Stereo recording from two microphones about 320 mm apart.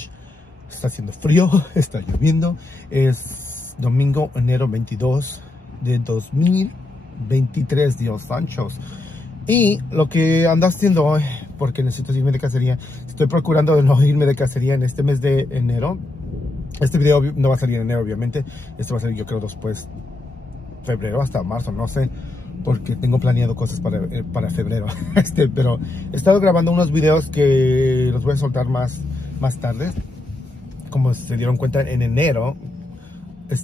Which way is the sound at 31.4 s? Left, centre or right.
Centre.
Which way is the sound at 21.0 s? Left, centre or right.
Centre.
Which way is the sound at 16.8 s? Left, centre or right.
Centre.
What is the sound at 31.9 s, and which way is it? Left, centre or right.
Speech, centre.